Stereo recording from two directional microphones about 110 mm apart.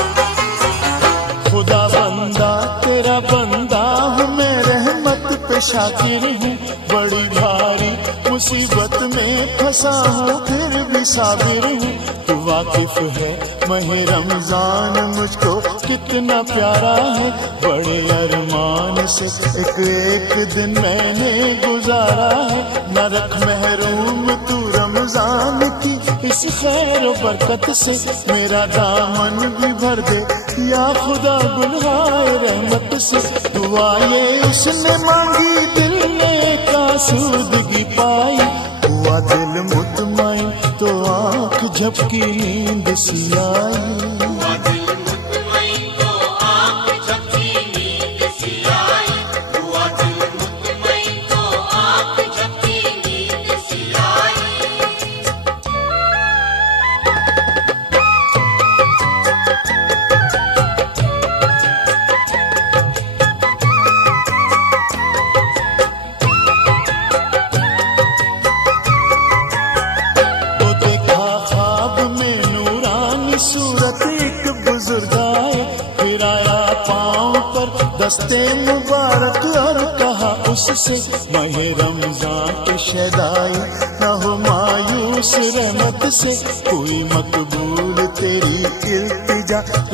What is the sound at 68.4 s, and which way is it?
Music, 35° right (ahead or behind).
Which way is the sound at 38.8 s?
35° right (ahead or behind).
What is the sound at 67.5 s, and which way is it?
Music, 50° right (ahead or behind).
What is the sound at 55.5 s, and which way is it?
Music, 50° right (ahead or behind).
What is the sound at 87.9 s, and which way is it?
Music, 40° right (ahead or behind).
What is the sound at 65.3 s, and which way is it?
Music, 50° right (ahead or behind).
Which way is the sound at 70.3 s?
50° right (ahead or behind).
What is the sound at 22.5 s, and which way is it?
Music, 50° right (ahead or behind).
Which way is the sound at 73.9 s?
25° right (ahead or behind).